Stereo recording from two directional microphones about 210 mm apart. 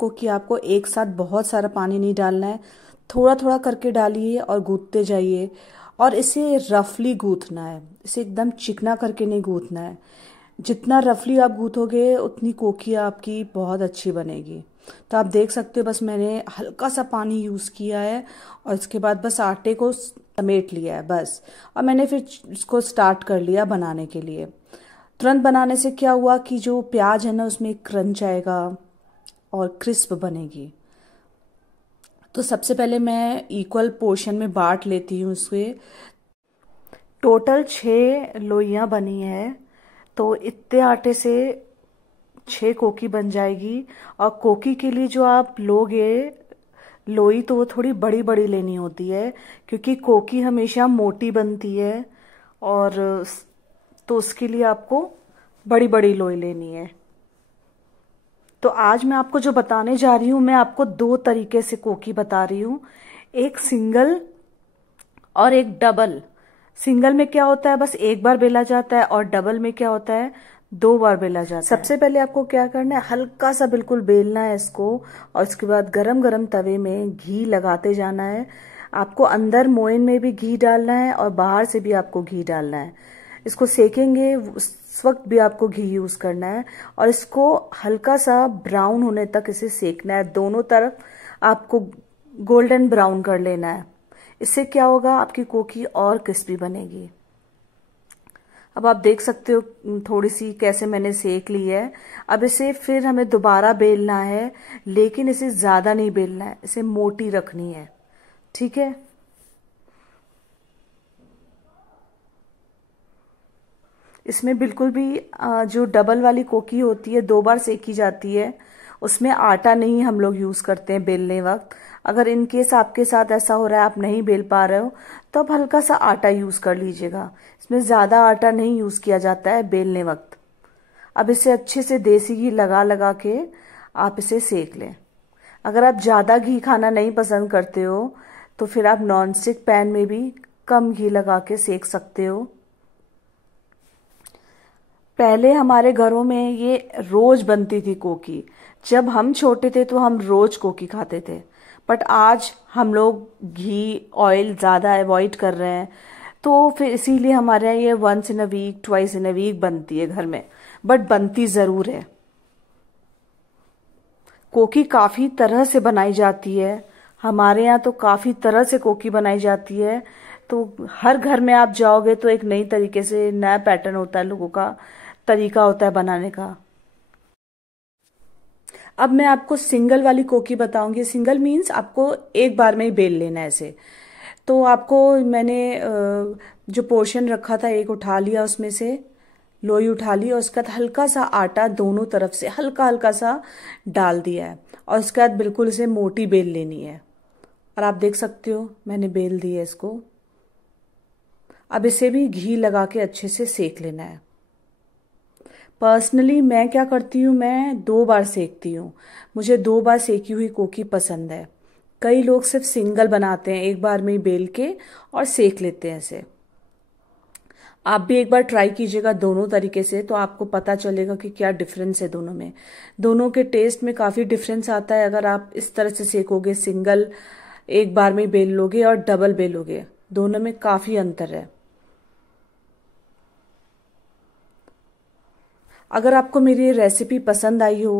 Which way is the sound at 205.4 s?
Centre (ahead or behind).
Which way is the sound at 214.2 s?
Centre (ahead or behind).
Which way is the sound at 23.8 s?
Centre (ahead or behind).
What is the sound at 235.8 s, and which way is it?
Speech, centre (ahead or behind).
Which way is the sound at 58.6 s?
10° left (ahead or behind).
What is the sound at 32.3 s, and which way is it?
A woman's voice, centre (ahead or behind).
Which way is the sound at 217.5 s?
Centre (ahead or behind).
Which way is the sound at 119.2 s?
10° left (ahead or behind).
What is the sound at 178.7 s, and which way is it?
A woman's voice, 10° left (ahead or behind).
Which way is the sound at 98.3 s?
15° left (ahead or behind).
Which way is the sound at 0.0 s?
5° left (ahead or behind).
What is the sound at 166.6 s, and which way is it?
A woman's voice, 10° left (ahead or behind).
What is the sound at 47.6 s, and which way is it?
Speech, 10° left (ahead or behind).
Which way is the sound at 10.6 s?
5° left (ahead or behind).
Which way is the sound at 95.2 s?
10° left (ahead or behind).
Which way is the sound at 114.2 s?
15° left (ahead or behind).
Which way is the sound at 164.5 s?
Centre (ahead or behind).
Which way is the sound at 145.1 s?
10° left (ahead or behind).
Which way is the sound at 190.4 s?
Centre (ahead or behind).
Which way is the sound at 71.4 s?
10° left (ahead or behind).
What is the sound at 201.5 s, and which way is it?
A woman's voice, centre (ahead or behind).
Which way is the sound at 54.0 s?
10° left (ahead or behind).